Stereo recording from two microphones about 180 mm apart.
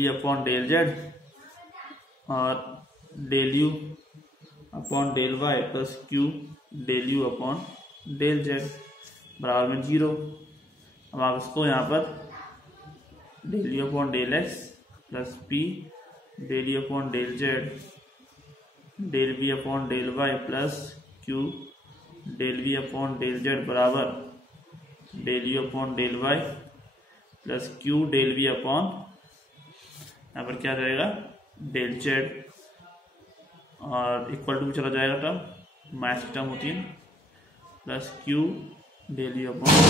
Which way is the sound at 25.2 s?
15° left (ahead or behind).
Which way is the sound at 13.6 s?
15° left (ahead or behind).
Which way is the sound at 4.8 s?
20° left (ahead or behind).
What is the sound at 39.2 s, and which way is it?
A man's voice, 10° left (ahead or behind).